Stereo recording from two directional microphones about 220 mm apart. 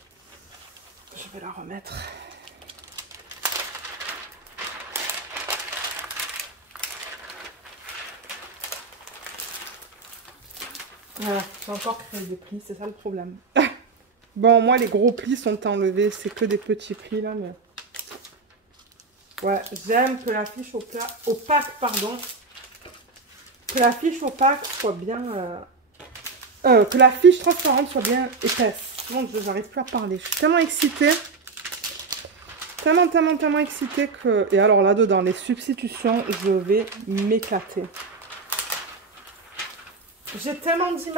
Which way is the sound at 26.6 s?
50° right (ahead or behind).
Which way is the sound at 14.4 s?
55° right (ahead or behind).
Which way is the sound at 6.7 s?
5° right (ahead or behind).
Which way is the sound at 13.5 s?
55° right (ahead or behind).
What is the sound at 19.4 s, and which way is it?
Speech, 40° right (ahead or behind).